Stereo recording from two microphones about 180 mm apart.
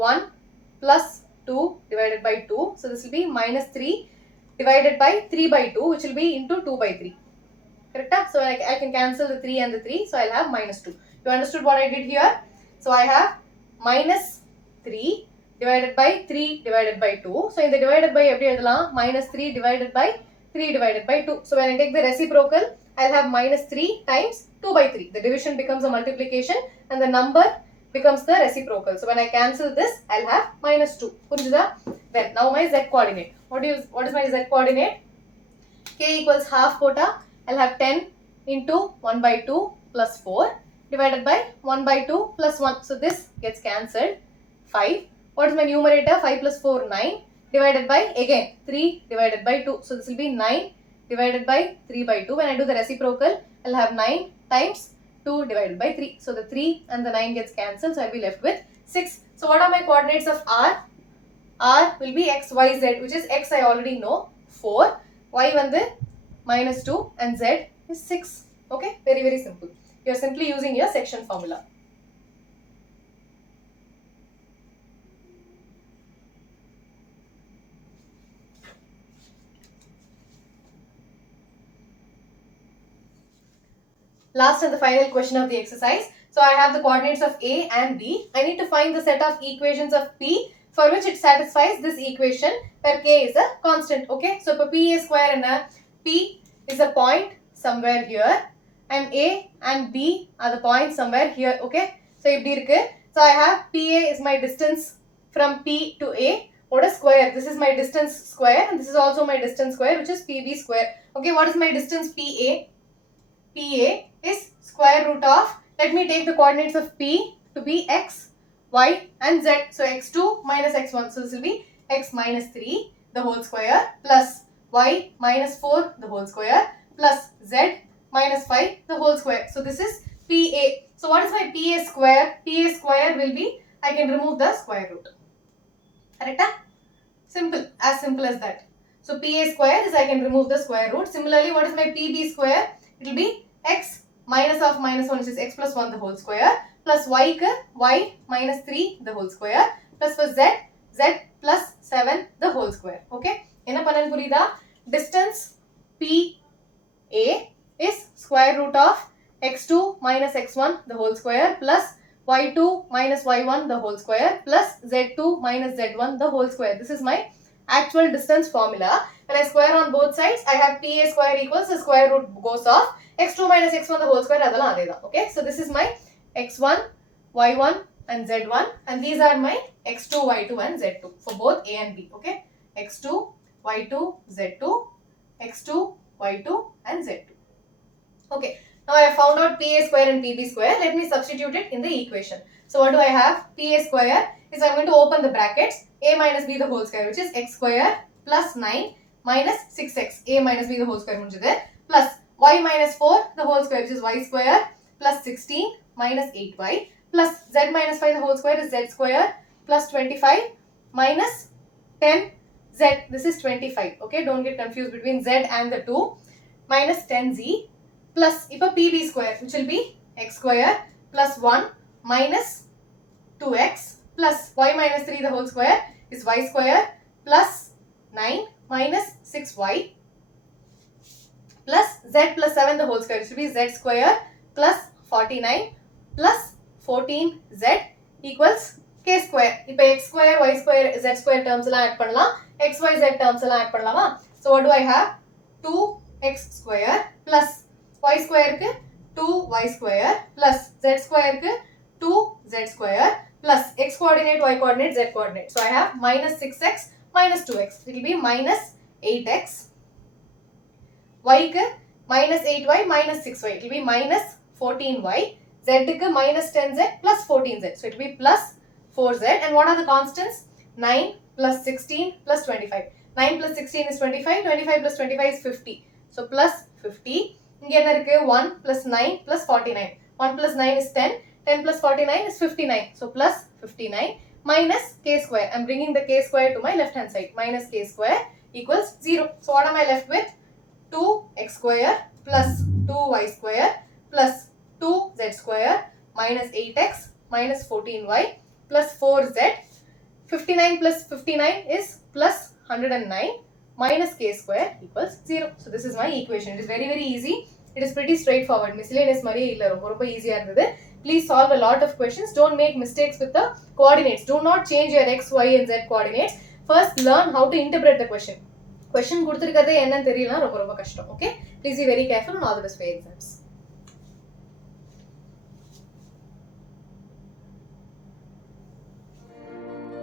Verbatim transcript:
one plus two divided by two. So this will be minus three divided by three by two, which will be into two by three. Correct? So I, I can cancel the three and the three. So I'll have minus two. You understood what I did here? So I have minus three divided by three divided by two. So in the divided by minus three divided by three divided by two. So when I take the reciprocal, I'll have minus three times two by three. The division becomes a multiplication and the number becomes the reciprocal. So when I cancel this, I'll have minus two. Then now my z coordinate. What is what is my z coordinate? K equals half quota. I'll have ten into one by two plus four divided by one by two plus one. So this gets cancelled. five. What is my numerator? five plus four, nine divided by again three divided by two. So this will be nine divided by three by two. When I do the reciprocal, I'll have nine times two divided by three. So the three and the nine gets cancelled. So I'll be left with six. So what are my coordinates of R? R will be x, y, z, which is x I already know, four. Y one the minus two and z is six. Okay, very very simple. You are simply using your section formula. Last and the final question of the exercise. So I have the coordinates of A and B. I need to find the set of equations of P for which it satisfies this equation where K is a constant. Okay, so for P A square and a P is a point somewhere here and A and B are the points somewhere here. Okay, so so I have P A is my distance from P to A. What is square? This is my distance square and this is also my distance square, which is P B square. Okay, what is my distance P A? P A is square root of, let me take the coordinates of P to be x, y and z. So x two minus x one. So this will be x minus three the whole square plus y minus four the whole square plus z minus five the whole square. So this is P A. So what is my P A square? P A square will be, I can remove the square root. Correct? Simple. As simple as that. So P A square is I can remove the square root. Similarly, what is my P B square? It will be x minus of minus one, which is x plus one the whole square, plus y, y minus three the whole square, plus for z, z plus seven the whole square. Okay. Enna pannan purida? Distance P A is square root of x two minus x one the whole square plus y two minus y one the whole square plus z two minus z one the whole square. This is my actual distance formula. When I square on both sides, I have P A square equals the square root goes off x two minus x one the whole square. Okay, so this is my x one, y one and z one and these are my x two, y two and z two for both A and B. Okay. x two, y two, z two, x two, y two and z two. Okay, now I have found out P A square and P B square. Let me substitute it in the equation. So what do I have? P A square is, I am going to open the brackets, a minus b the whole square, which is x square plus nine minus six x, a minus b the whole square plus y minus four the whole square, which is y square plus sixteen minus eight y, plus z minus five the whole square is z square plus twenty-five minus ten z, this is twenty-five, okay, don't get confused between z and the two, minus ten z, plus ipa P B square, which will be x square plus one minus two x, plus y minus three the whole square is y square plus nine minus six y, plus z plus seven the whole square, which will be z square plus forty-nine plus fourteen z equals k square. Now x square, y square, z square terms la add pannalam, x, y, z terms la add pannalama. So what do I have? two x square plus y square ku two y square plus z square ku two z square plus x coordinate, y coordinate, z coordinate. So I have minus six x minus two x. It will be minus eight x. Y ku minus eight y minus six y. It will be minus fourteen y. Z ku minus ten z plus fourteen z. So it will be plus four z. And what are the constants? nine plus sixteen plus twenty-five. nine plus sixteen is twenty-five. twenty-five plus twenty-five is fifty. So plus fifty. one plus nine plus forty-nine. one plus nine is ten. ten plus forty-nine is fifty-nine. So plus fifty-nine minus k square. I am bringing the k square to my left hand side. Minus k square equals zero. So what am I left with? two x square plus two y square plus two z square minus eight x minus fourteen y plus four z. fifty-nine plus fifty-nine is plus one hundred nine minus k square equals zero. So this is my equation. It is very very easy. It is pretty straightforward. Miscellaneous mariye illa, romba easy ah irundhudu. Please solve a lot of questions. Don't make mistakes with the coordinates. Do not change your x, y and z coordinates. First learn how to interpret the question. Question kuduthirukadhe enna theriyala romba romba kashtam. Okay? Please be very careful and all the best for your exams.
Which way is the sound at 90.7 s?
15° left (ahead or behind).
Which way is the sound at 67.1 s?
5° left (ahead or behind).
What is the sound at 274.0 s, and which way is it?
A woman's voice, 20° left (ahead or behind).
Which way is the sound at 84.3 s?
10° left (ahead or behind).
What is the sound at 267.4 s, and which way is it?
A woman's voice, 10° left (ahead or behind).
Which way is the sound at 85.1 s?
20° left (ahead or behind).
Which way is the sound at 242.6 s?
10° left (ahead or behind).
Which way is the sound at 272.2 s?
15° left (ahead or behind).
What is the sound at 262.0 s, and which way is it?
A woman's voice, 15° left (ahead or behind).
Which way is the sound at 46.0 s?
5° left (ahead or behind).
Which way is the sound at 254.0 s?
20° left (ahead or behind).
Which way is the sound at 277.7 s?
20° left (ahead or behind).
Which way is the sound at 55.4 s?
Centre (ahead or behind).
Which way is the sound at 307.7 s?
20° left (ahead or behind).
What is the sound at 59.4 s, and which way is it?
A woman's voice, 15° left (ahead or behind).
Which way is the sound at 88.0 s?
25° left (ahead or behind).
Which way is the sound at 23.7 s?
10° left (ahead or behind).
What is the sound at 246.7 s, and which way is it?
A woman's voice, 20° left (ahead or behind).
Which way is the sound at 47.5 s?
5° left (ahead or behind).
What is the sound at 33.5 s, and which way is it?
A woman's voice, 10° left (ahead or behind).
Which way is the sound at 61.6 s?
5° left (ahead or behind).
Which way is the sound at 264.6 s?
15° left (ahead or behind).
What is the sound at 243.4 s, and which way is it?
A woman's voice, 20° left (ahead or behind).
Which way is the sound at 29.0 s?
15° left (ahead or behind).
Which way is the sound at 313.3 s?
20° left (ahead or behind).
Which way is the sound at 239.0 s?
10° left (ahead or behind).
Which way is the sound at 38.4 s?
5° left (ahead or behind).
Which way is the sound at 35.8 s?
15° left (ahead or behind).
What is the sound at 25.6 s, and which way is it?
A woman's voice, 10° left (ahead or behind).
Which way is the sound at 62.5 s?
15° left (ahead or behind).